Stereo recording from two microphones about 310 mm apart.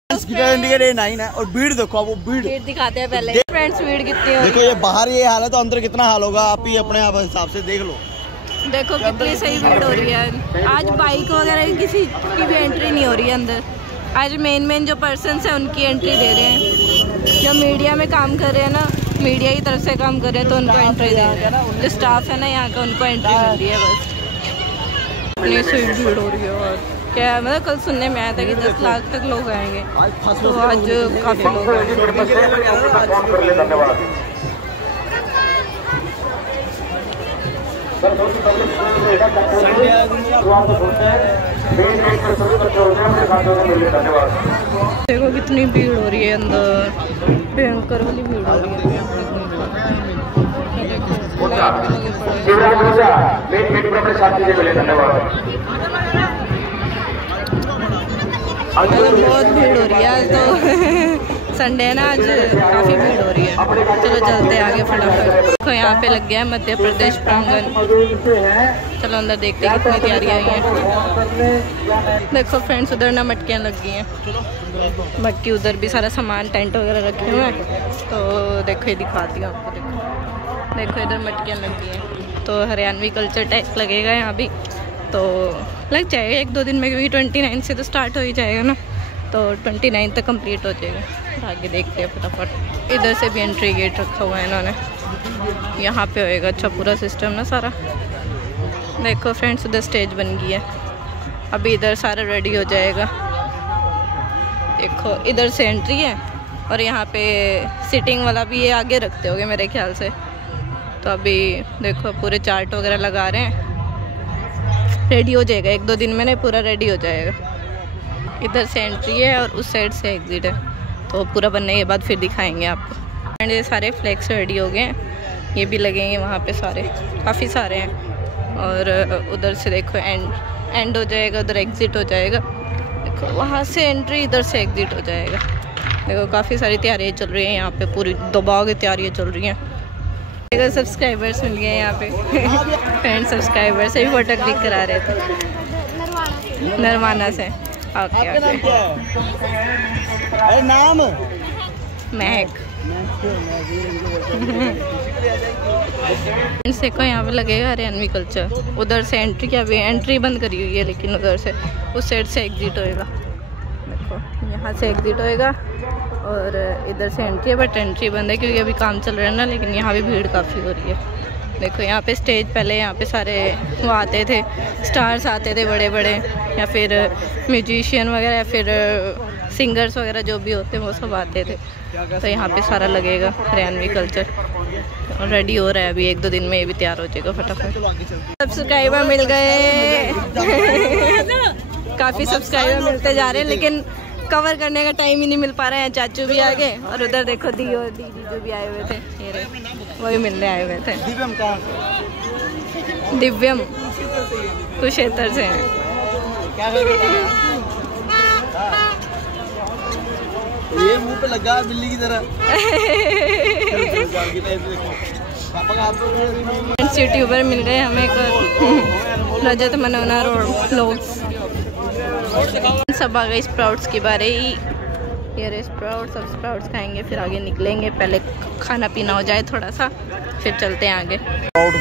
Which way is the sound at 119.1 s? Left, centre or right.
Centre.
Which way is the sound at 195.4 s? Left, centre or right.
Centre.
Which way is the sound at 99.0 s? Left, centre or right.
Centre.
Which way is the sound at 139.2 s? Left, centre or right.
Centre.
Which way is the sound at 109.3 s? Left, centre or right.
Centre.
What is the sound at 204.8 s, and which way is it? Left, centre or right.
Speech, centre.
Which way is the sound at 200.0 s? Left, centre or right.
Centre.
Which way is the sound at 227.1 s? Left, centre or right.
Centre.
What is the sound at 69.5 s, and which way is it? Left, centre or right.
Speech, centre.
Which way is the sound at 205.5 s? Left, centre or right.
Left.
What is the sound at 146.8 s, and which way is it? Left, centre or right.
Speech, centre.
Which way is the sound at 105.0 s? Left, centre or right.
Centre.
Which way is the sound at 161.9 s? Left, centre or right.
Centre.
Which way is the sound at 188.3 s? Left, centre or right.
Centre.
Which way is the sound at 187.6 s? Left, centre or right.
Left.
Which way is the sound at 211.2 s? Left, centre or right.
Centre.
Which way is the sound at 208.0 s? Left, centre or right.
Centre.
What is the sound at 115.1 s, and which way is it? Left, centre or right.
Speech, centre.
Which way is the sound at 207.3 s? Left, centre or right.
Centre.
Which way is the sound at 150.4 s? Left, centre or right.
Right.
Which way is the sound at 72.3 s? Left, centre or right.
Centre.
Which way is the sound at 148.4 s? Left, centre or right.
Right.